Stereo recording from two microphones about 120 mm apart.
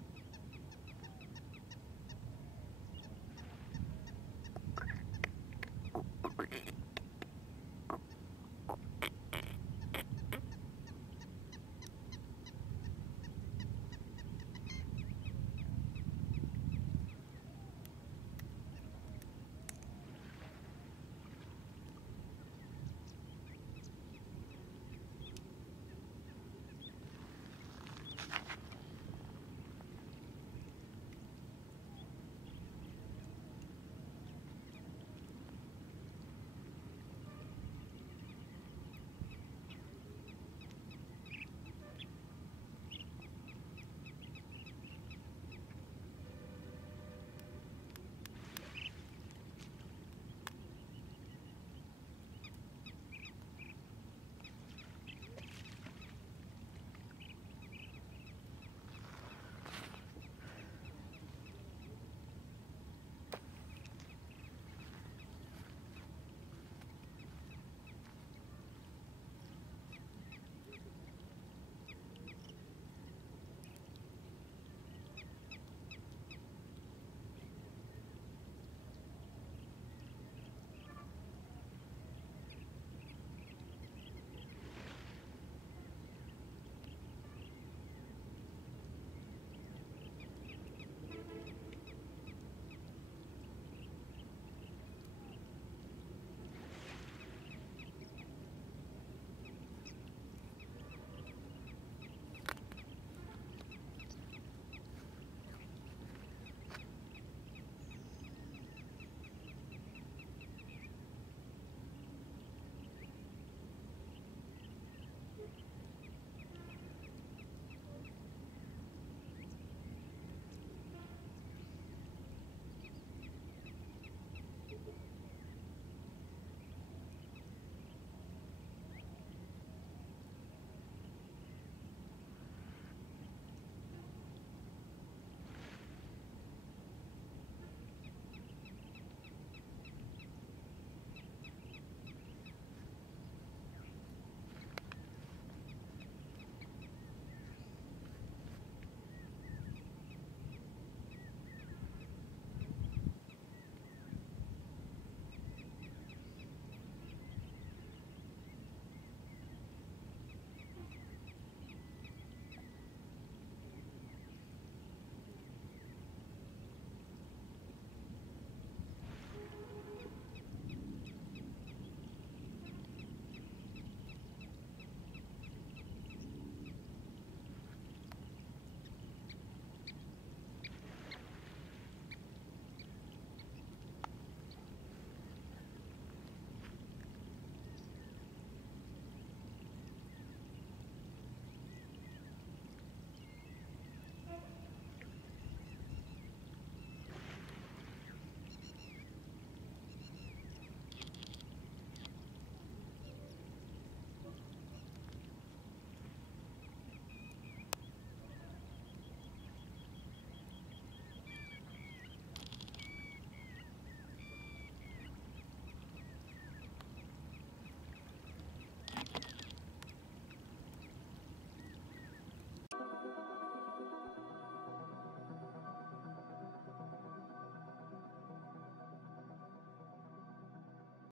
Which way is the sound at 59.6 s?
10° right (ahead or behind).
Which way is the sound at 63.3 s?
15° right (ahead or behind).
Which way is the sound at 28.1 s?
20° right (ahead or behind).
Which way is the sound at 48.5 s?
Centre (ahead or behind).